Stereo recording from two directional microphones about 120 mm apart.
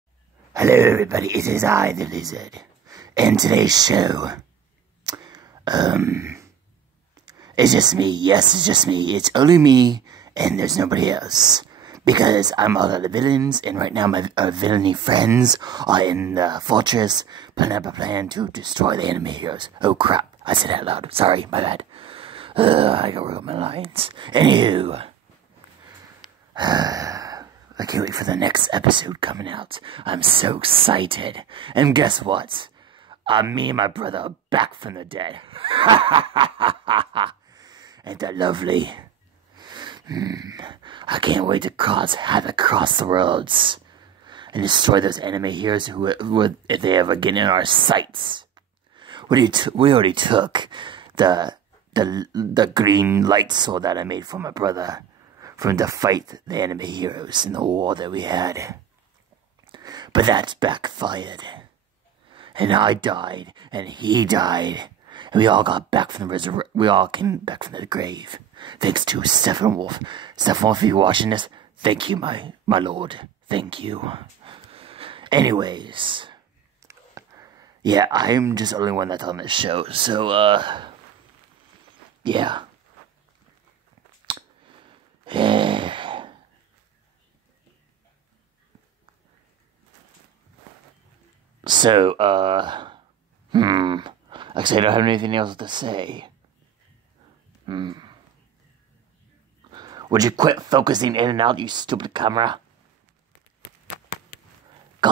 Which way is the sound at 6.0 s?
25° right (ahead or behind).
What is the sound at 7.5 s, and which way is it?
Speech, 35° right (ahead or behind).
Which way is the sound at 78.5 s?
35° right (ahead or behind).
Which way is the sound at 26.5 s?
35° right (ahead or behind).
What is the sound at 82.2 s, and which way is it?
Speech, 40° right (ahead or behind).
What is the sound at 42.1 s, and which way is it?
Speech, 40° right (ahead or behind).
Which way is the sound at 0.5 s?
25° right (ahead or behind).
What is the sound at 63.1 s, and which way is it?
Speech, 40° right (ahead or behind).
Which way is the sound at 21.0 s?
50° right (ahead or behind).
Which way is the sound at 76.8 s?
25° right (ahead or behind).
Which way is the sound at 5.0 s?
35° right (ahead or behind).